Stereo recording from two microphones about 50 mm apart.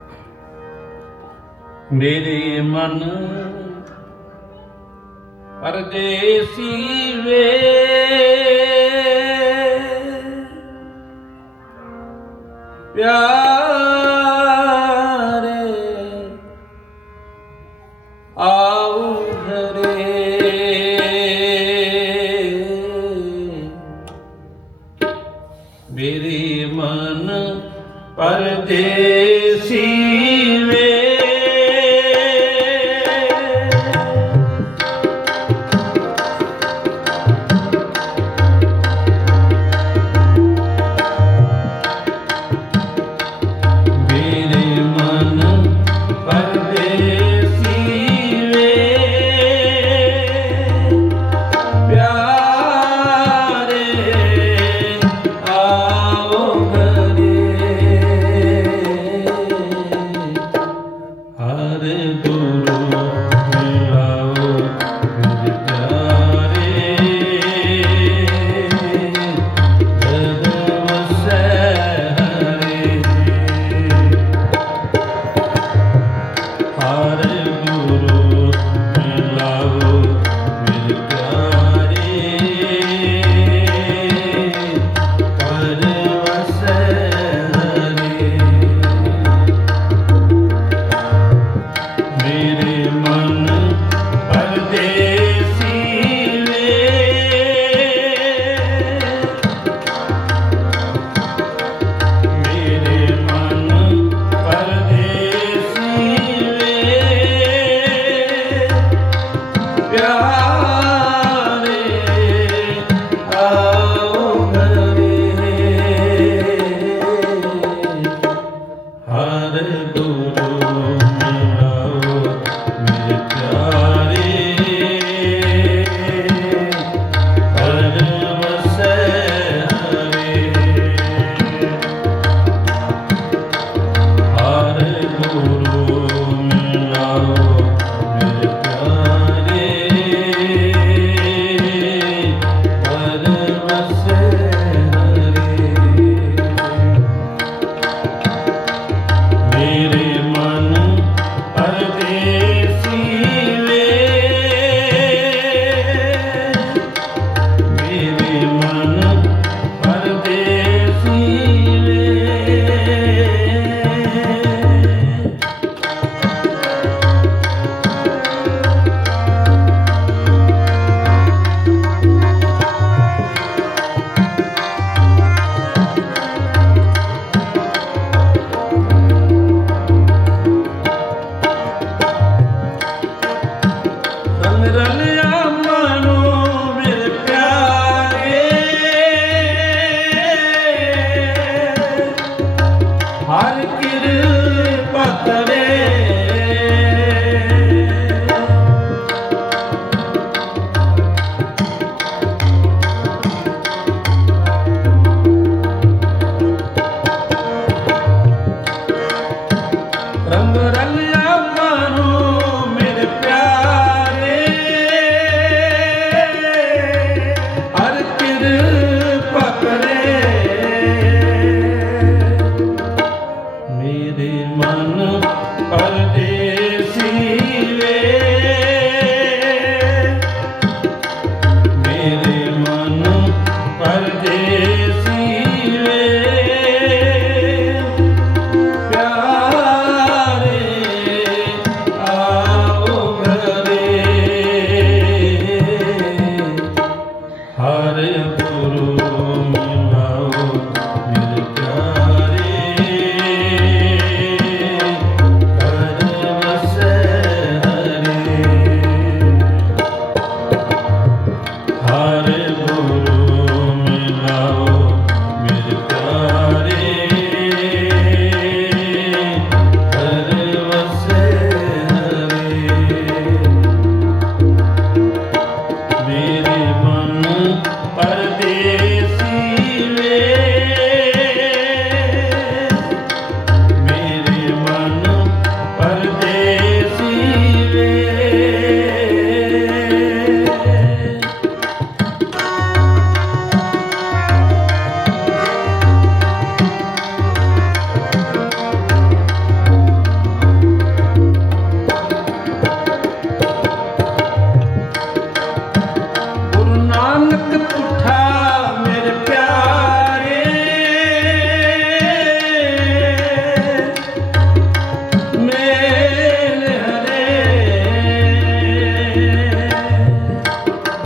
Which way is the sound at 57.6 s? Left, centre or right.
Centre.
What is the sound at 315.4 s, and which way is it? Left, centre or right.
Music, centre.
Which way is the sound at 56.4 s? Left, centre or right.
Centre.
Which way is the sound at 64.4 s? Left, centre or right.
Centre.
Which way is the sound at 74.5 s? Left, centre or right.
Right.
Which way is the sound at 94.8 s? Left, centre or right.
Centre.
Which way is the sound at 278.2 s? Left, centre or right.
Centre.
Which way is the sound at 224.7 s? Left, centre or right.
Centre.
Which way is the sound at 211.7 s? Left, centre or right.
Centre.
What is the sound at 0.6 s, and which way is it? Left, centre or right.
Music, centre.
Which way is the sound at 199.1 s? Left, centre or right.
Right.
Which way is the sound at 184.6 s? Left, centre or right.
Centre.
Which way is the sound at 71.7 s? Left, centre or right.
Centre.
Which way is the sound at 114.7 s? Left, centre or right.
Centre.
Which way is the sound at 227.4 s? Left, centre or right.
Centre.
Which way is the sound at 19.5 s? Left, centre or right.
Centre.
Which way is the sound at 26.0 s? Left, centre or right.
Centre.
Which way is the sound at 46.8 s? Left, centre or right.
Centre.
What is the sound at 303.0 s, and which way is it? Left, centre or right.
Tabla, right.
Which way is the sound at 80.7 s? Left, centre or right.
Right.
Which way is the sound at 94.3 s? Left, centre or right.
Centre.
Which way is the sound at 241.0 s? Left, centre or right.
Centre.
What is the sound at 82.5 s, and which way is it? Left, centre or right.
Music, centre.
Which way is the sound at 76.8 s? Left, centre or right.
Centre.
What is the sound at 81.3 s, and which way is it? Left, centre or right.
Tabla, centre.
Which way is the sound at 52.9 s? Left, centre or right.
Centre.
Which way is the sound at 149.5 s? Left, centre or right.
Centre.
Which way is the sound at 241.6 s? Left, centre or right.
Centre.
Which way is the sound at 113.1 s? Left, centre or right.
Centre.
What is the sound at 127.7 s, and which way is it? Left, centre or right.
Music, centre.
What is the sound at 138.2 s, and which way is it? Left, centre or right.
Tabla, right.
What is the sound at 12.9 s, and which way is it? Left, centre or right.
Music, centre.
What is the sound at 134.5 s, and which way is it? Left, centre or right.
Music, centre.